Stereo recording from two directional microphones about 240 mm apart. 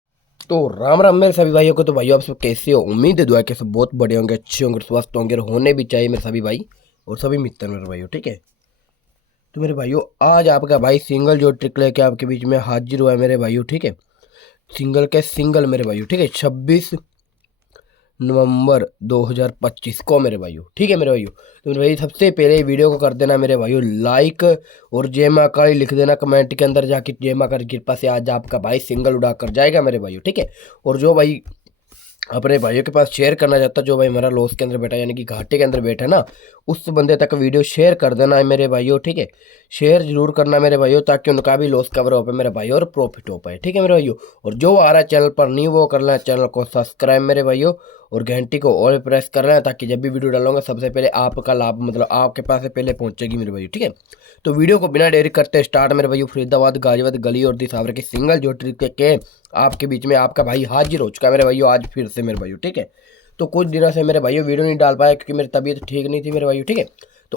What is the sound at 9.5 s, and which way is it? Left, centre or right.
Speech, left.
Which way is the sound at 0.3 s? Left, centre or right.
Centre.